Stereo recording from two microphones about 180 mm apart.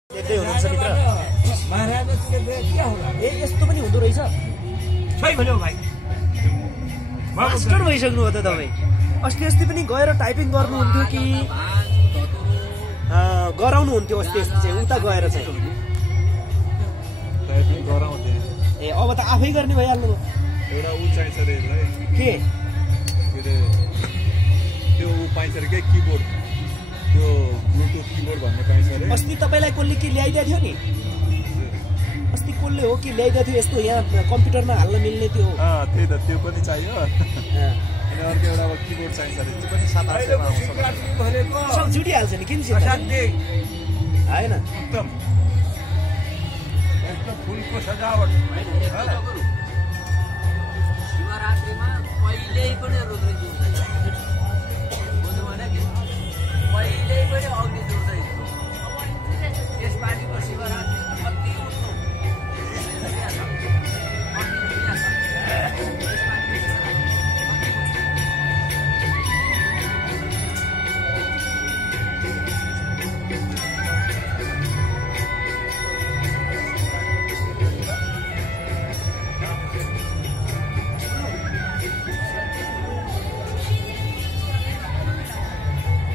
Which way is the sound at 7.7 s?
5° left (ahead or behind).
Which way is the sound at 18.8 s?
35° right (ahead or behind).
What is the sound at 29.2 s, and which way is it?
Speech, 40° right (ahead or behind).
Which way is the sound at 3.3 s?
25° left (ahead or behind).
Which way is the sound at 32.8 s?
45° right (ahead or behind).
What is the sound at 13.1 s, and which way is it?
A man's voice, 5° right (ahead or behind).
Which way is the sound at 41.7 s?
40° right (ahead or behind).